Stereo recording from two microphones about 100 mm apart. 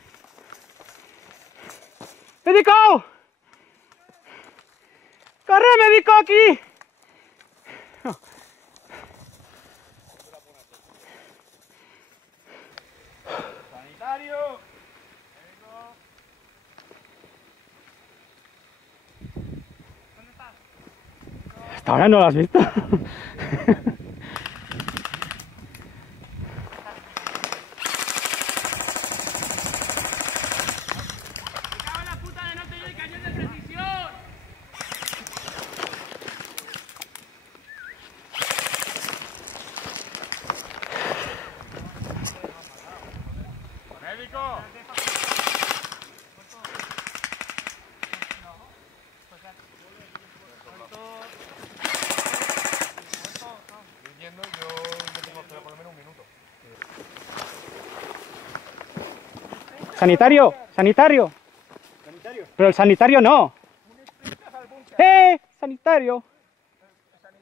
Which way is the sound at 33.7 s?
40° left (ahead or behind).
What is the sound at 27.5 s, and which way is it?
Machine gun, 10° right (ahead or behind).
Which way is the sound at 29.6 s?
25° left (ahead or behind).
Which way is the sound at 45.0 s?
10° right (ahead or behind).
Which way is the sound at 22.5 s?
15° left (ahead or behind).